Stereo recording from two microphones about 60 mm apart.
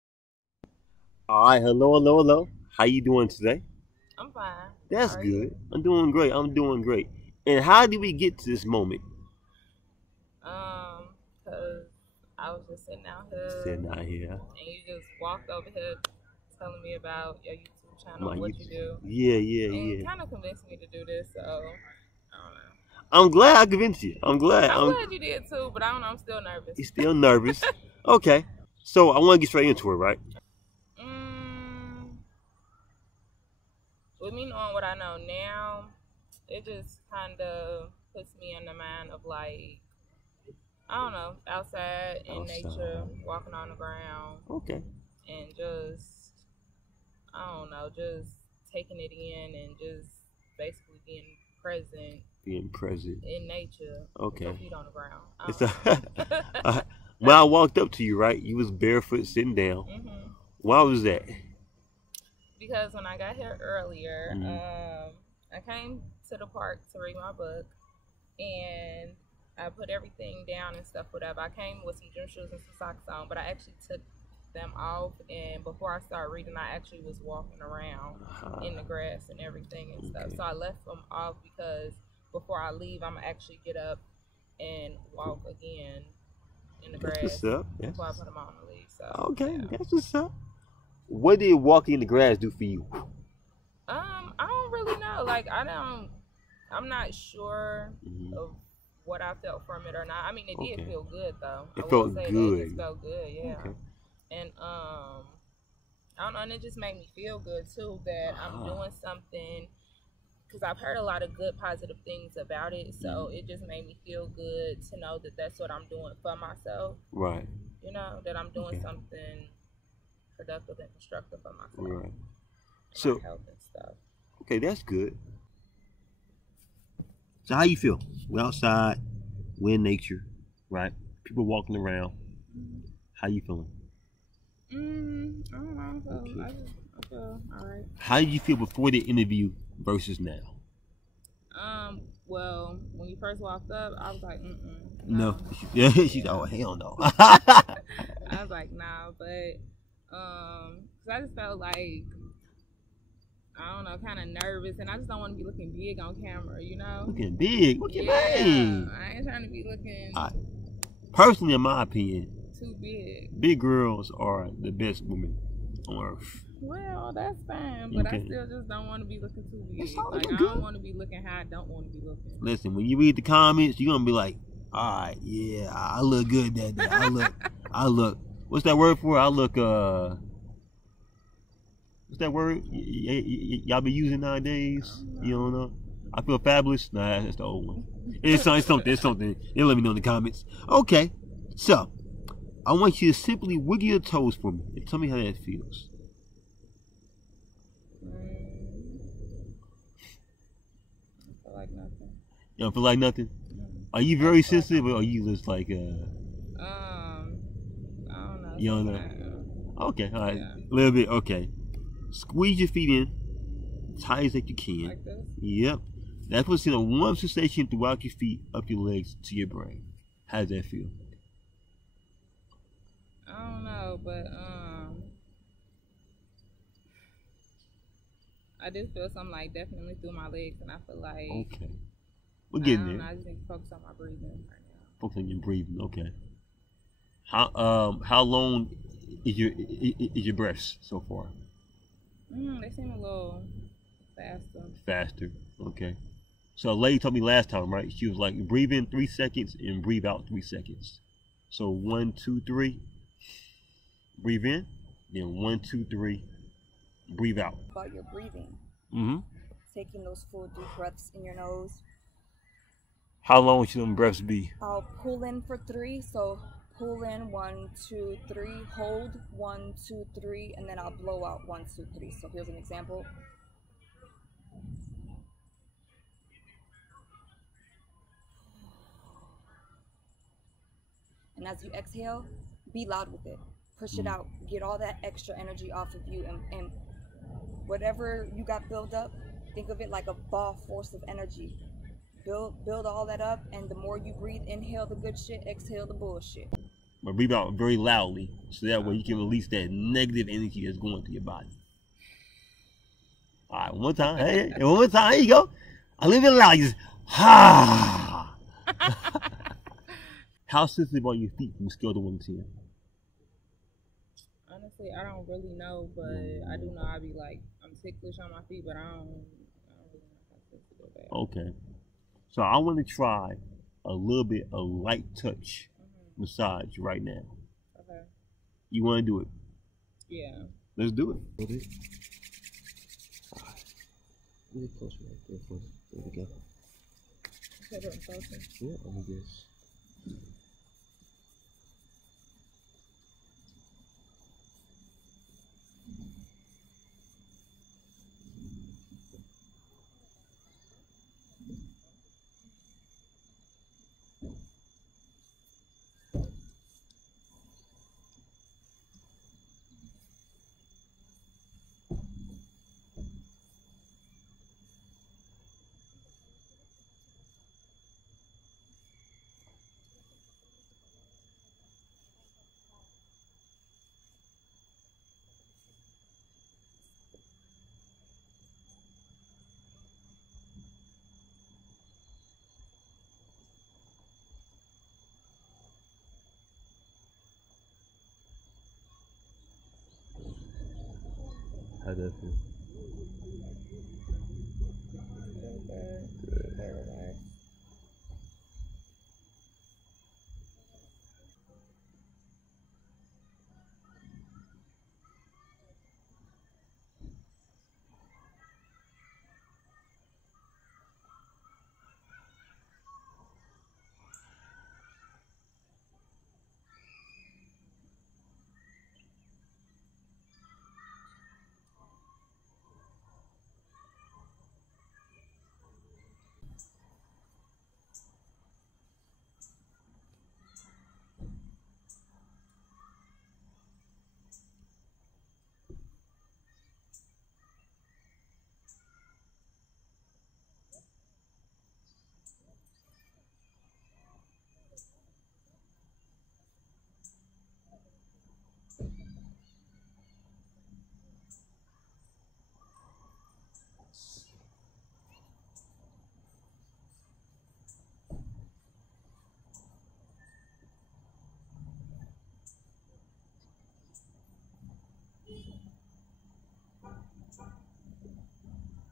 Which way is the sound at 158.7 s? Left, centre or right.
Right.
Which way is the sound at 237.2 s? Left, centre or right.
Centre.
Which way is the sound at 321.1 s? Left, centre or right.
Left.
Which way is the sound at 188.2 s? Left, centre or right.
Left.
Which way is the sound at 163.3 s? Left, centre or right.
Centre.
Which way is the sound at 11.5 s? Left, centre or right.
Right.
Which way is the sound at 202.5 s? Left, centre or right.
Centre.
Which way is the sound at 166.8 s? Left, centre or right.
Right.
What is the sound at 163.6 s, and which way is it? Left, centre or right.
Speech, left.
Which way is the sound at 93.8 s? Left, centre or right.
Right.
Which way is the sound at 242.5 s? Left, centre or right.
Right.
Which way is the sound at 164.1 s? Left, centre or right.
Left.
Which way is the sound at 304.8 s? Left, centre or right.
Centre.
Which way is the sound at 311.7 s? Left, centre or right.
Centre.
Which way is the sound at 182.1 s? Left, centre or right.
Left.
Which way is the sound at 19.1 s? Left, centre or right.
Left.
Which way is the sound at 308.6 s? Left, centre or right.
Right.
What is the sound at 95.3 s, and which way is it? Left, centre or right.
Speech, right.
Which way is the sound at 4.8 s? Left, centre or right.
Left.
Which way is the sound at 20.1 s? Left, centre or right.
Right.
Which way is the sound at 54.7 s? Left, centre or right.
Right.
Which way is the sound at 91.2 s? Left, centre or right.
Left.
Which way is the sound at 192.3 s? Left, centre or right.
Left.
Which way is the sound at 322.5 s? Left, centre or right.
Left.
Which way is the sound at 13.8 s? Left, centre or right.
Left.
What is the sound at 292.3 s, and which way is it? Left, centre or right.
Speech, right.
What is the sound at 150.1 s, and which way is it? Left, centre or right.
Speech, right.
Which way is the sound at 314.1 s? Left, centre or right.
Right.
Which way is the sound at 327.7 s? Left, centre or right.
Right.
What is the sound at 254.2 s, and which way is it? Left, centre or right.
Speech, left.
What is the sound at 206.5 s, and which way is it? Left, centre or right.
Music, right.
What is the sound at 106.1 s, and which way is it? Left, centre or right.
Speech, right.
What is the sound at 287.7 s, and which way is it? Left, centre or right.
Speech, right.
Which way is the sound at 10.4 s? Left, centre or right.
Right.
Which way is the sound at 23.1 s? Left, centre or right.
Left.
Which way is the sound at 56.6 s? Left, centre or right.
Left.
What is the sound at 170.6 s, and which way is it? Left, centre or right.
Speech, right.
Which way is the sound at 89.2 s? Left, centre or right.
Left.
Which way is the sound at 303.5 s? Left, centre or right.
Left.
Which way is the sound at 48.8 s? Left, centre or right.
Right.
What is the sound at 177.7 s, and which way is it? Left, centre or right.
Speech, left.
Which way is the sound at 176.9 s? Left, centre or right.
Centre.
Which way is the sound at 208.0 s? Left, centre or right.
Right.